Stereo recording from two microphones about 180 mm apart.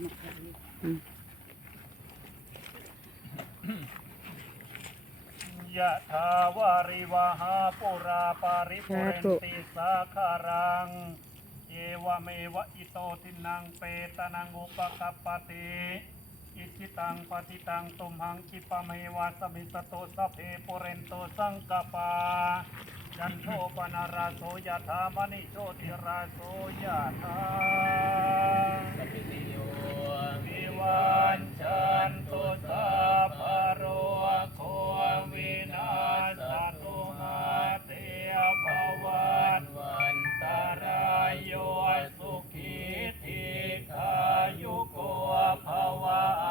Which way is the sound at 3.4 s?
30° left (ahead or behind).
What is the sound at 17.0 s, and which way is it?
Speech, 5° right (ahead or behind).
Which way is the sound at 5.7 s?
15° right (ahead or behind).